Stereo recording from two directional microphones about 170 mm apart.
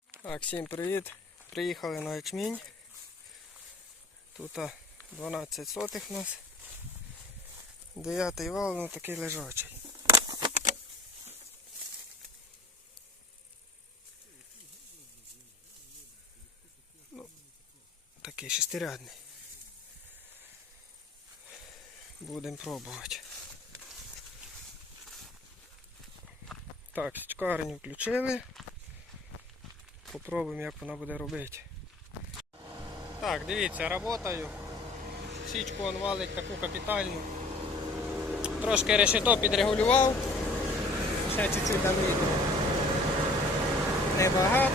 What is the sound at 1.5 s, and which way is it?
Speech, centre (ahead or behind).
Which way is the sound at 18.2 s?
5° right (ahead or behind).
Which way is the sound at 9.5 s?
15° right (ahead or behind).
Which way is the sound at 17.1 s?
10° left (ahead or behind).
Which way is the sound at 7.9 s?
5° right (ahead or behind).